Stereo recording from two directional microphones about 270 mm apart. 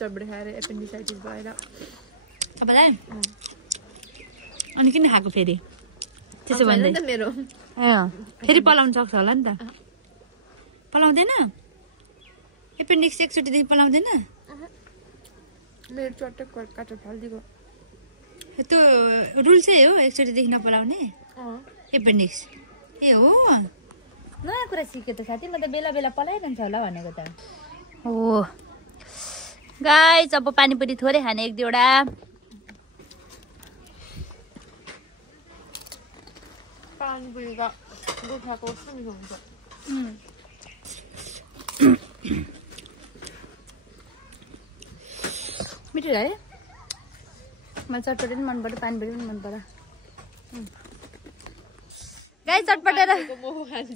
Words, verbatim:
तबड खाएर एपेन्डिसाइटिस भएर तपाईलाई अनि किन खाएको फेरि त्यसो भन्दै त मेरो ए फेरि पलाउन सक्छ होला नि त पलाउँदैन एपेन्डिक्स एकचोटी देखि पलाउँदैन मेरो चट्टक काटेर फाल्दिको त्यो रुल चाहिँ हो एकचोटी देखि नपलाउने एपेन्डिक्स ए हो नयाँ कुरा सिके त साथी म त बेला बेला पलाइरहन्छ होला भनेको त हो गाइस अब पानीपुरी थोरै खाने एक दुईवटा पानीपुरीको गोठाको कस्तो मिठो हुन्छ मिठो है मलाई चटपटे पनि मन पर्छ पानीपुरी पनि मन पर्छ गाइस चटपटे र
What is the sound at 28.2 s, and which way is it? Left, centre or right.
A woman's voice, centre.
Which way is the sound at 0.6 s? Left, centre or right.
Centre.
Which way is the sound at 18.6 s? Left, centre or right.
Right.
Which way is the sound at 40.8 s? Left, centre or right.
Right.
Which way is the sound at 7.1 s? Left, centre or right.
Centre.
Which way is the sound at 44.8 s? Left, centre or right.
Right.